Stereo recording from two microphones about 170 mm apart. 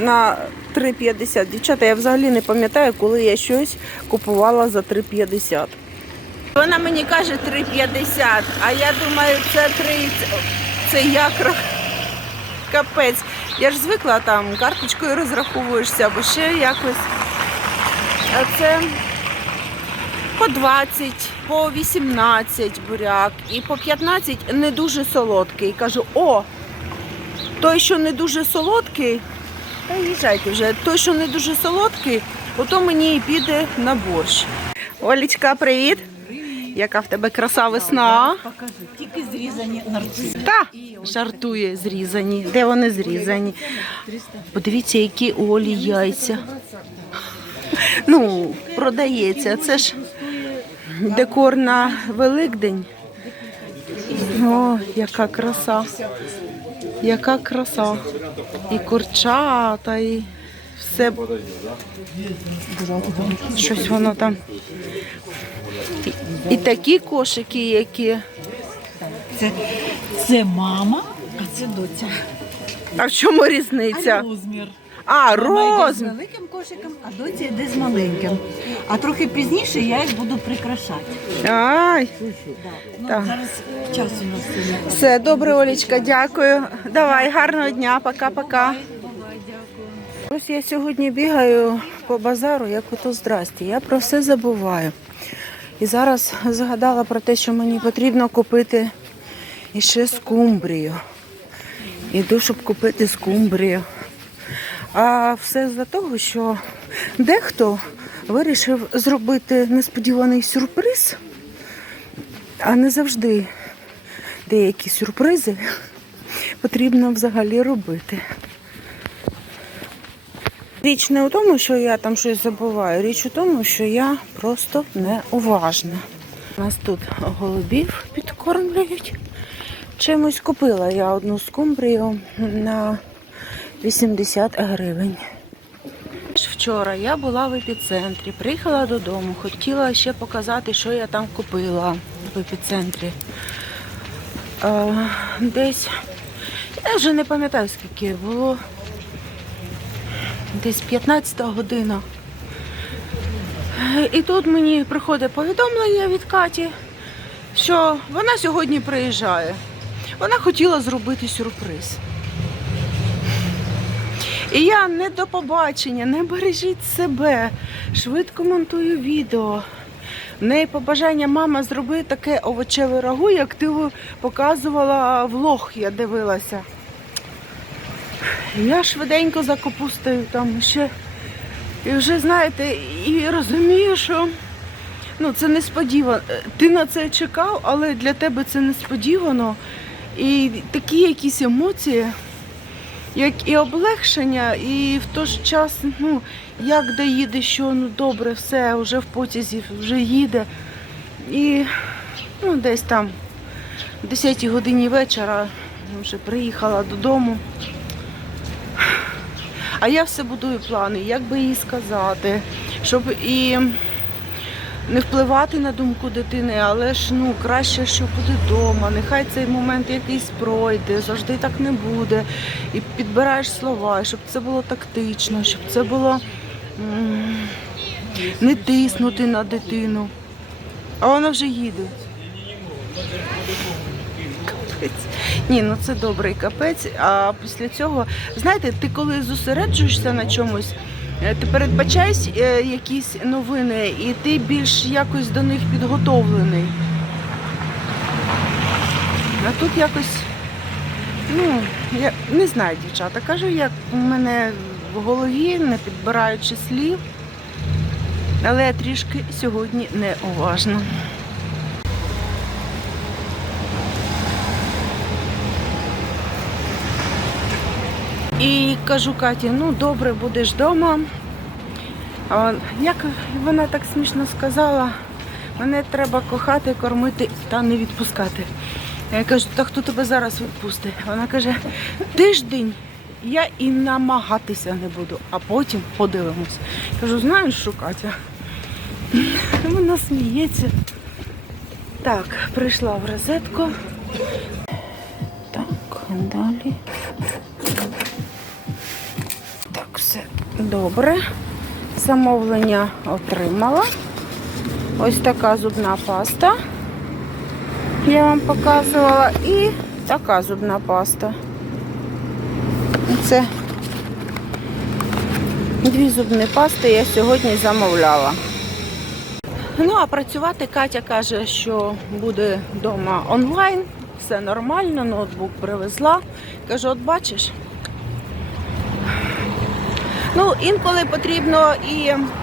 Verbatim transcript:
на три п'ятдесят. Дівчата, я взагалі не пам'ятаю, коли я щось купувала за три п'ятдесят. Вона мені каже три п'ятдесят, а я думаю, це тридцять. Це як капець. Я ж звикла там карточкою розраховуєшся або ще якось. А це по двадцять, по вісімнадцять буряк і по п'ятнадцять не дуже солодкий. Кажу, о, той, що не дуже солодкий, та їжджайте вже, той, що не дуже солодкий, ото мені і піде на борщ. Олечка, привіт. Привіт. Яка в тебе краса весна. Покажи, тільки зрізані нарциси. Та, жартує, зрізані. Де вони зрізані? Подивіться, які у Олі яйця. Ну, продається. Це ж декор на Великдень. О, яка краса. Яка краса. І курчата, і все. Щось воно там. І, і такі кошики, які. Це, це мама, а це доця. А в чому різниця? А розмір. А, розмір. З великим кошиком, а доця йде з маленьким. А трохи пізніше я їх буду прикрашати. Ай. Да. Так. Ну, зараз час у нас не. Все, добре, Олечка, дякую. Давай, гарного дня, пока-пока. Ось я сьогодні бігаю по базару, як ото здрасті. Я про все забуваю. І зараз згадала про те, що мені потрібно купити іще скумбрію. Іду, щоб купити скумбрію. А все з-за того, що дехто вирішив зробити несподіваний сюрприз, а не завжди деякі сюрпризи потрібно взагалі робити. Річ не у тому, що я там щось забуваю, річ у тому, що я просто неуважна. У нас тут голубів підкормлюють. Чимось купила я одну скумбрію на вісімдесят гривень. Вчора я була в епіцентрі, приїхала додому, хотіла ще показати, що я там купила в епіцентрі. Десь, я вже не пам'ятаю, скільки було. Десь п'ятнадцята година. І тут мені приходить повідомлення від Каті, що вона сьогодні приїжджає. Вона хотіла зробити сюрприз. І я не до побачення, не бережіть себе, швидко монтую відео. В неї побажання: мама, зроби таке овочеве рагу, як ти показувала влог, я дивилася. Я швиденько за капустою там ще. І вже, знаєте, і розумію, що ну, це несподівано. Ти на це чекав, але для тебе це несподівано. І такі якісь емоції, як і облегшення, і в той же час, ну, як доїде, що, ну, добре, все, вже в потязі, вже їде. І, ну, десь там, о десятій годині вечора вже приїхала додому. А я все будую плани, як би їй сказати, щоб і не впливати на думку дитини, але ж, ну, краще, що буде вдома, нехай цей момент якийсь пройде, завжди так не буде. І підбираєш слова, щоб це було тактично, щоб це було м- не тиснути на дитину. А вона вже їде. Капець. Ні, ну це добрий капець. А після цього, знаєте, ти коли зосереджуєшся на чомусь, ти передбачаєш якісь новини, і ти більш якось до них підготовлений. А тут якось, ну, я не знаю, дівчата, кажу, як у мене в голові, не підбираючи слів, але я трішки сьогодні неуважна. І кажу Каті, ну добре, будеш вдома. Як вона так смішно сказала, мене треба кохати, кормити та не відпускати. Я кажу, та хто тебе зараз відпустить? Вона каже, тиждень я і намагатися не буду, а потім подивимось. Кажу, знаєш що, Катя? Вона сміється. Так, прийшла в розетку. Так, далі. Все добре. Замовлення отримала. Ось така зубна паста. Я вам показувала. І така зубна паста. Це дві зубні пасти я сьогодні замовляла. Ну, а працювати Катя каже, що буде вдома онлайн. Все нормально, ноутбук привезла. Кажу, от бачиш, ну, інколи потрібно і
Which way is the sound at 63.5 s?
5° left (ahead or behind).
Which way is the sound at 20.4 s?
5° left (ahead or behind).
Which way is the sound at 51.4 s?
10° left (ahead or behind).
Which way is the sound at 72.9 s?
10° left (ahead or behind).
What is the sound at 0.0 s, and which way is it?
Speech, 10° left (ahead or behind).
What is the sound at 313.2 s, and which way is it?
Speech, 20° left (ahead or behind).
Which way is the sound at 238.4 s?
5° left (ahead or behind).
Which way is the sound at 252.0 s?
Centre (ahead or behind).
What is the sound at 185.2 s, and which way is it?
Speech, 5° left (ahead or behind).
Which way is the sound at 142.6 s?
10° left (ahead or behind).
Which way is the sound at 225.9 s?
10° right (ahead or behind).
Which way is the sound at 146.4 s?
5° left (ahead or behind).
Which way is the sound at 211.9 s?
10° right (ahead or behind).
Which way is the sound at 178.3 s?
10° left (ahead or behind).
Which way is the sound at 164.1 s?
Centre (ahead or behind).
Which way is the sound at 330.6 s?
5° left (ahead or behind).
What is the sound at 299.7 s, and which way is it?
Whispering, 15° left (ahead or behind).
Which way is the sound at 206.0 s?
5° left (ahead or behind).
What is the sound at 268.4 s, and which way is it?
Speech, 5° left (ahead or behind).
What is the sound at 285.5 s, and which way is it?
Speech, 5° left (ahead or behind).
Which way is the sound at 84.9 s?
30° left (ahead or behind).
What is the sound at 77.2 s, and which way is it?
Speech, 15° left (ahead or behind).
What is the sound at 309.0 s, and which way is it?
Vehicle, 15° left (ahead or behind).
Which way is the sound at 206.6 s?
10° right (ahead or behind).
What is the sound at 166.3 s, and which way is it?
Speech, centre (ahead or behind).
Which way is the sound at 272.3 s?
5° left (ahead or behind).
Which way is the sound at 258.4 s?
Centre (ahead or behind).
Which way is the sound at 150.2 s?
5° left (ahead or behind).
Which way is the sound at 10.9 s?
Centre (ahead or behind).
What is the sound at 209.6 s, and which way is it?
A woman's voice, 5° left (ahead or behind).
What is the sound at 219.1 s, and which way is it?
Speech, centre (ahead or behind).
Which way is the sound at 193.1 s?
5° left (ahead or behind).